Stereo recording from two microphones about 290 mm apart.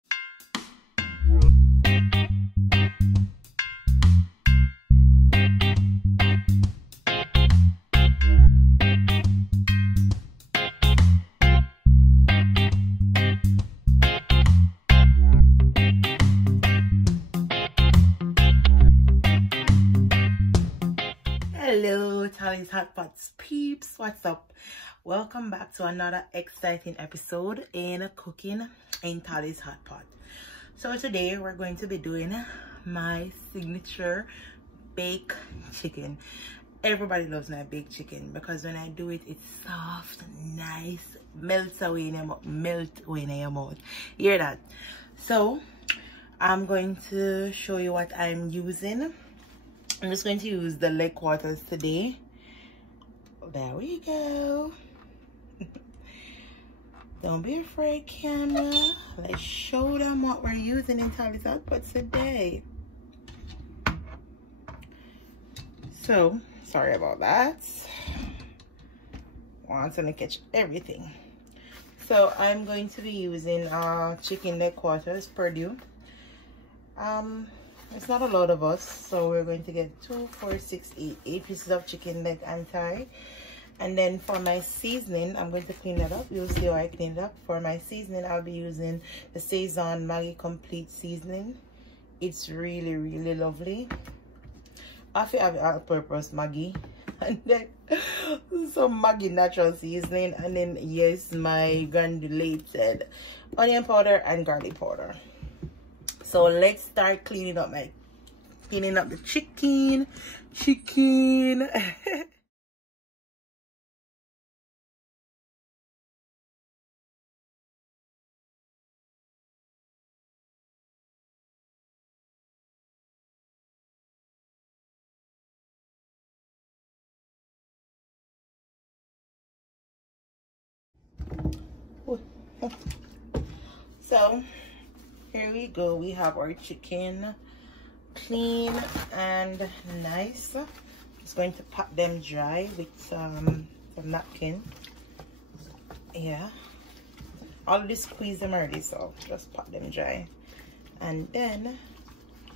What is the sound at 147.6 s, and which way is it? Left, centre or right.
Speech, left.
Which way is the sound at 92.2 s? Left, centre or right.
Centre.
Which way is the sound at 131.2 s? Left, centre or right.
Centre.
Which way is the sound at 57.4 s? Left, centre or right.
Left.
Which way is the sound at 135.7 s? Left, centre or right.
Left.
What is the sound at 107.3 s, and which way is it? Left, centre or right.
Speech, centre.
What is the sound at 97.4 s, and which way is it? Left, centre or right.
Speech, centre.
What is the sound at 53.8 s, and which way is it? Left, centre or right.
Speech, left.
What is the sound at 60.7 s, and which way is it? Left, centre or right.
Speech, left.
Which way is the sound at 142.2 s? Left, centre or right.
Left.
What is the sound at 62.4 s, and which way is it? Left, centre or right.
A woman's voice, left.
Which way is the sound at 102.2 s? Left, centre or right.
Centre.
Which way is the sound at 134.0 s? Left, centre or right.
Left.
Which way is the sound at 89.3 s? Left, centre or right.
Centre.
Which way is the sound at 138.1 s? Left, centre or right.
Centre.